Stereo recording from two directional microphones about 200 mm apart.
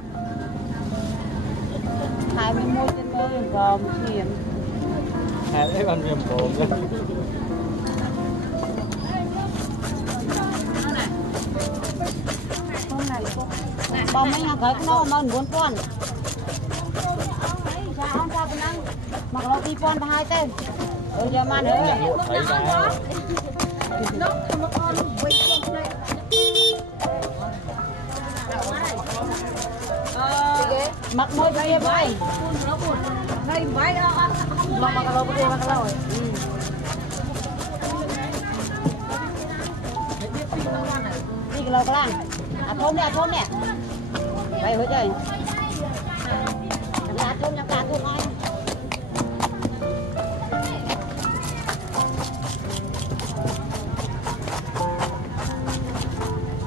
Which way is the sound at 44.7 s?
25° left (ahead or behind).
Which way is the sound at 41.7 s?
25° left (ahead or behind).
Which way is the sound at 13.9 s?
30° left (ahead or behind).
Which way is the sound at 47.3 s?
25° left (ahead or behind).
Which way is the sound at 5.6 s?
25° left (ahead or behind).